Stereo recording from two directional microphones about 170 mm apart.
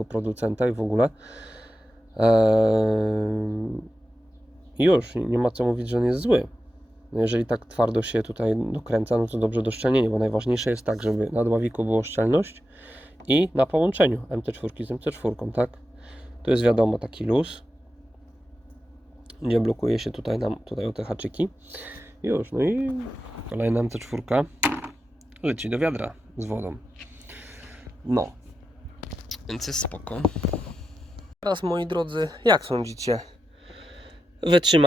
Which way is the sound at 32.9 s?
20° right (ahead or behind).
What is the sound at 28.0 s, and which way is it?
Speech, 15° right (ahead or behind).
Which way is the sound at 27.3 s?
10° right (ahead or behind).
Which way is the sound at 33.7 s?
30° right (ahead or behind).